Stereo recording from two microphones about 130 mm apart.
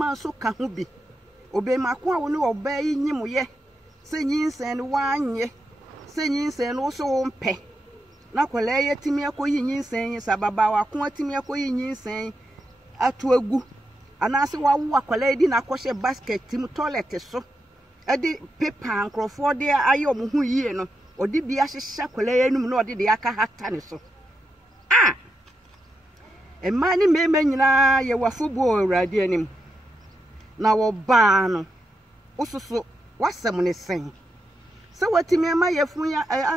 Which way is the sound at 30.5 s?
Centre (ahead or behind).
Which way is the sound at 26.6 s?
Centre (ahead or behind).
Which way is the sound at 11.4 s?
5° left (ahead or behind).